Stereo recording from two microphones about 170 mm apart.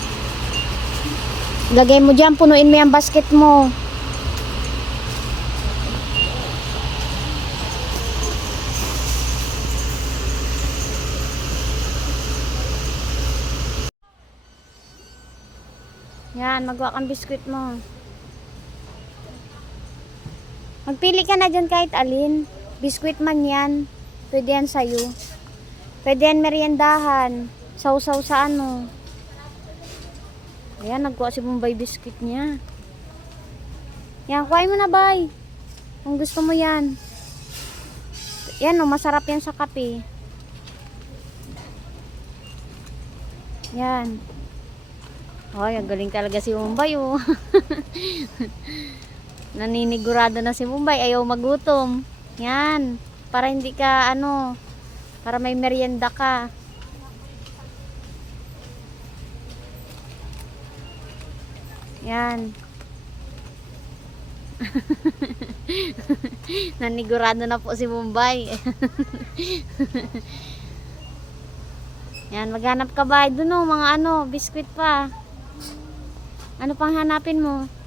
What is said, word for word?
Lagay mo dyan, punuin mo yung basket mo. Yan, magawa kang biskuit mo. Magpili ka na dyan kahit alin. Biskuit man yan. Pwede yan sa'yo. Pwede yan meriendahan. Sausaw sa ano. Ayan, nagkuha si Bombay biskuit niya. Yan, kuhain mo na, bay. Kung gusto mo yan. Yan o, masarap yan sa kape. Yan. Ay, ang galing talaga si Bombay oh. Naninigurado na si Bombay, ayaw magutom. Yan, para hindi ka ano, para may merienda ka. Yan. Nanigurado na po si Bombay. Yan, maghanap ka ba doon oh, mga ano, biskuit pa. Ano pang hanapin mo?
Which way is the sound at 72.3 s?
5° left (ahead or behind).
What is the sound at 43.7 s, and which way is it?
Speech, 10° left (ahead or behind).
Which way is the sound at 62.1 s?
10° left (ahead or behind).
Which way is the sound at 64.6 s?
5° left (ahead or behind).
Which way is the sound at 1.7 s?
35° left (ahead or behind).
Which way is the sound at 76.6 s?
5° left (ahead or behind).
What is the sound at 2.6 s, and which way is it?
A woman's voice, 20° left (ahead or behind).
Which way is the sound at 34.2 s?
10° left (ahead or behind).